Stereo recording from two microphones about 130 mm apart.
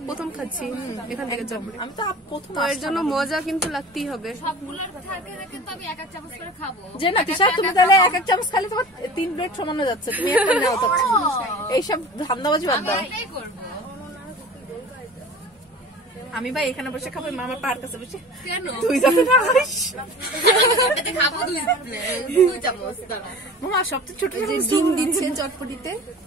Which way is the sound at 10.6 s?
30° left (ahead or behind).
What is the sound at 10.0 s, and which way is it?
Speech, 15° right (ahead or behind).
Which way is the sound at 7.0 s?
45° left (ahead or behind).